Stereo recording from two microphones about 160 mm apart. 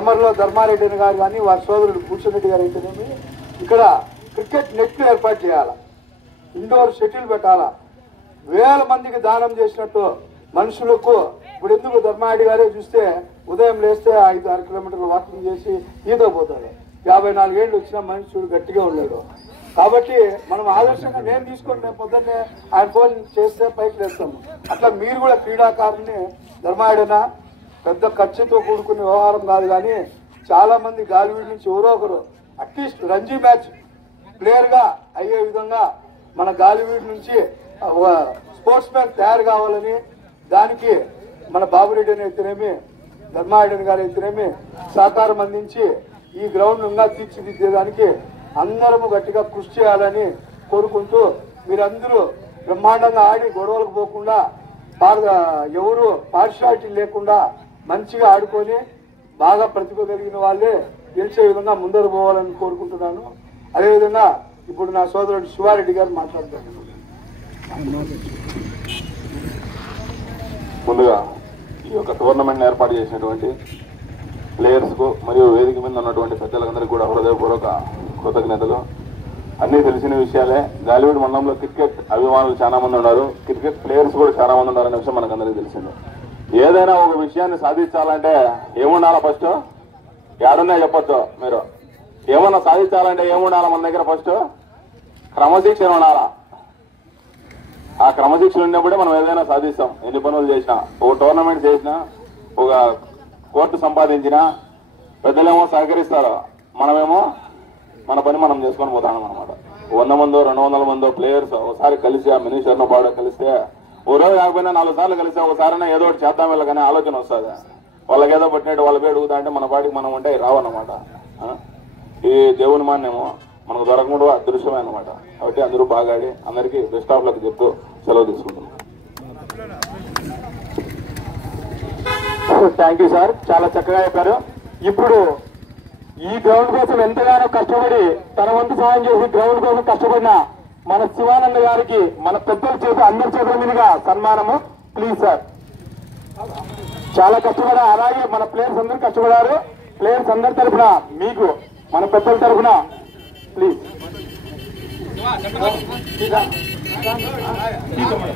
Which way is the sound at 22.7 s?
30° right (ahead or behind).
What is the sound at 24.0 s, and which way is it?
A man's voice, 55° right (ahead or behind).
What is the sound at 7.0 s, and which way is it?
A man's voice, 30° right (ahead or behind).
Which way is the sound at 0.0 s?
25° right (ahead or behind).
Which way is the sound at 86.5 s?
35° right (ahead or behind).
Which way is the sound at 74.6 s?
25° right (ahead or behind).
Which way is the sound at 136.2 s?
25° right (ahead or behind).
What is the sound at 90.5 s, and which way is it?
A man's voice, 40° right (ahead or behind).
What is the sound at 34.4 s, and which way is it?
A man's voice, 30° right (ahead or behind).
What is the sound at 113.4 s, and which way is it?
A man's voice, 40° right (ahead or behind).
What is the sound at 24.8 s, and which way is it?
A man's voice, 30° right (ahead or behind).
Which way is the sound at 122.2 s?
40° right (ahead or behind).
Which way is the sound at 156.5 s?
90° left.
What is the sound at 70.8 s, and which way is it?
A man's voice, 30° right (ahead or behind).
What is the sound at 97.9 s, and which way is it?
A man's voice, 35° right (ahead or behind).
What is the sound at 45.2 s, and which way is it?
A man's voice, 30° right (ahead or behind).